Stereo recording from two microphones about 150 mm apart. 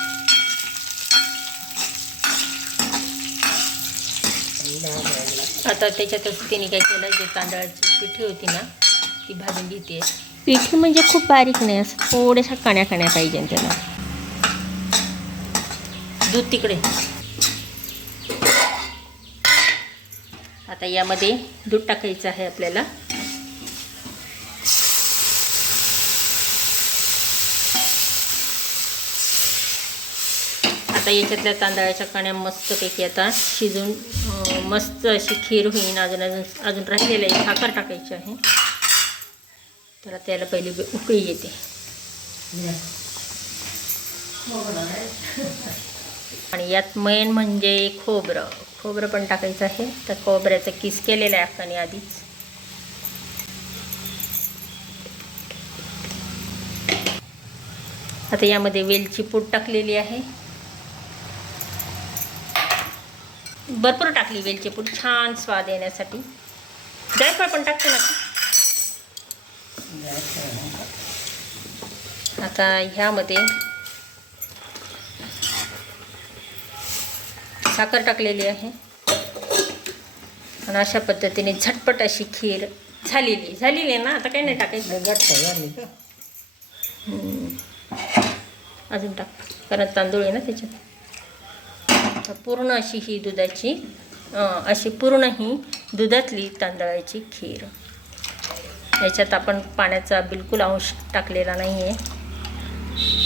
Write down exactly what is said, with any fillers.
आता त्याच्यातच तिने काय केलं, जे तांदळाची पिठी होती ना ती भाजून घेते. पिठी म्हणजे खूप बारीक नाही, असं थोड्याशा काण्या काण्या पाहिजे त्याला. दूध तिकडे. आता यामध्ये दूध टाकायचं आहे आपल्याला. आता याच्यातल्या तांदळाच्या कण्या मस्तपैकी आता शिजून मस्त अशी खीर होईन. अजून अजून अजून राहिलेलं आहे, साखर टाकायची आहे. तर त्याला पहिली उकळी येते. आणि यात मेन म्हणजे खोबरं खोबरं पण टाकायचं आहे. तर खोबऱ्याचा किस केलेला आहे अक्काने आधीच. आता यामध्ये वेलची पूड टाकलेली आहे. भरपूर टाकली वेलची पूड, छान स्वाद येण्यासाठी. जायफळ पण टाकते ना. आता ह्यामध्ये साखर टाकलेली आहे. आणि अशा पद्धतीने झटपट अशी खीर झालेली झालेली आहे ना. आता काही नाही टाकायचं. अजून टाक, कारण तांदूळ आहे ना त्याच्यात. पूर्ण अशी ही दुधाची अशी पूर्ण ही दुधातली तांदळाची खीर. याच्यात आपण पाण्याचा बिलकुल अंश टाकलेला नाही आहे.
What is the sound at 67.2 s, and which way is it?
Speech, 10° left (ahead or behind).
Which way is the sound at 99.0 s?
15° left (ahead or behind).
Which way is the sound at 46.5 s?
5° left (ahead or behind).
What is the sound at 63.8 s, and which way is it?
A woman's voice, centre (ahead or behind).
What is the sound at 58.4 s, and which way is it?
Speech, 10° left (ahead or behind).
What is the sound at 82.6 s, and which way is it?
A woman's voice, 5° left (ahead or behind).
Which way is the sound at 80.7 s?
25° left (ahead or behind).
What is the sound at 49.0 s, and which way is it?
Speech, 10° left (ahead or behind).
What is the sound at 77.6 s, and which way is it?
Cutlery, 25° left (ahead or behind).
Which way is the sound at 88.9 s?
5° left (ahead or behind).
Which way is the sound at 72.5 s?
30° left (ahead or behind).